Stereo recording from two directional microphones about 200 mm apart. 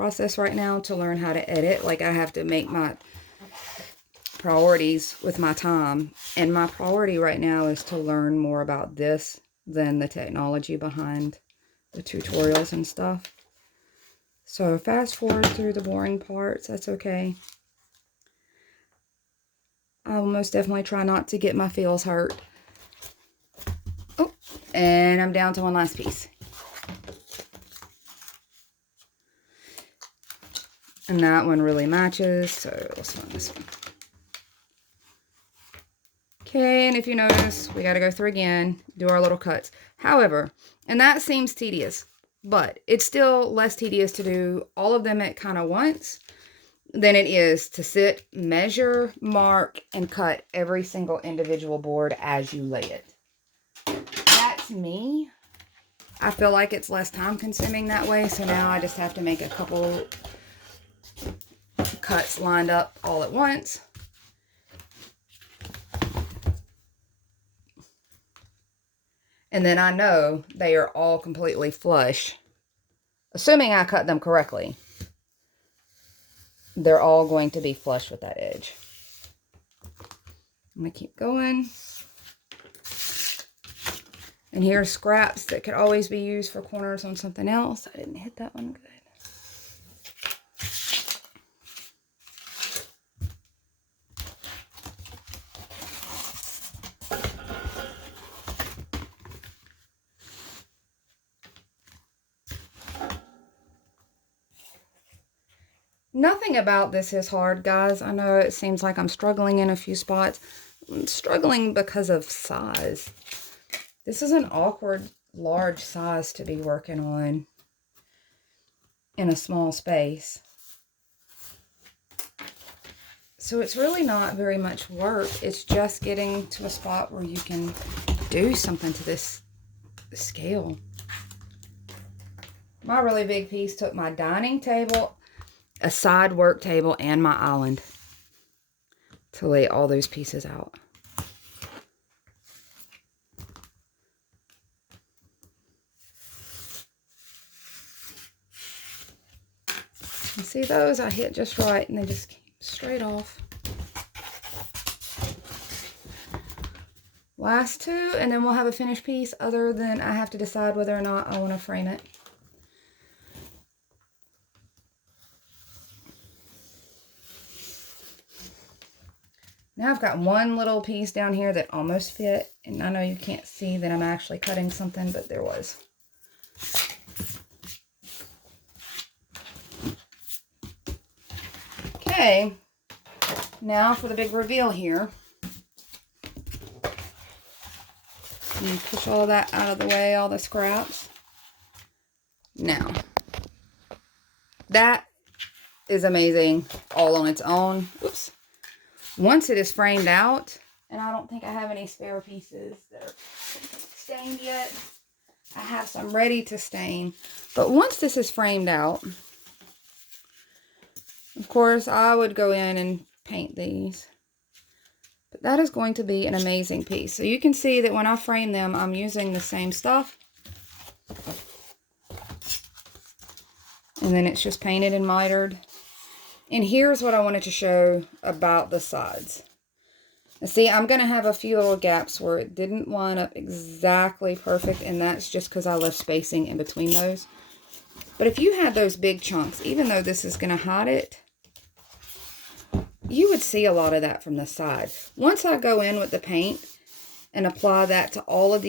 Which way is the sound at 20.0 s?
45° left (ahead or behind).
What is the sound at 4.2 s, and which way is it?
Speech, 45° left (ahead or behind).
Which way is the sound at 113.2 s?
10° left (ahead or behind).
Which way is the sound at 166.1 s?
30° left (ahead or behind).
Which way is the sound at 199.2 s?
45° left (ahead or behind).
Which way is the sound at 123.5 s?
60° left (ahead or behind).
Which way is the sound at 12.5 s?
40° left (ahead or behind).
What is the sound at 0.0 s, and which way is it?
Speech, 45° left (ahead or behind).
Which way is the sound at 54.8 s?
15° right (ahead or behind).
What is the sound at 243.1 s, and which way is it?
Speech, 40° left (ahead or behind).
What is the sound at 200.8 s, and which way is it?
Speech, 30° left (ahead or behind).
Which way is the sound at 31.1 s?
60° left (ahead or behind).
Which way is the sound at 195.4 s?
20° left (ahead or behind).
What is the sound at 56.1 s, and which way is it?
A woman's voice, 50° left (ahead or behind).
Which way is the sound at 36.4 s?
55° left (ahead or behind).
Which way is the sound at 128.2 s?
50° left (ahead or behind).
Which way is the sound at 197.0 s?
25° left (ahead or behind).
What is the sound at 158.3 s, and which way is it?
Speech, 60° left (ahead or behind).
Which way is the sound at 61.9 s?
55° left (ahead or behind).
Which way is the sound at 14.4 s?
45° left (ahead or behind).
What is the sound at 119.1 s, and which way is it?
Speech, 40° left (ahead or behind).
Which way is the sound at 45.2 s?
55° left (ahead or behind).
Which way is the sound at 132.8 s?
60° left (ahead or behind).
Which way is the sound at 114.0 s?
60° left (ahead or behind).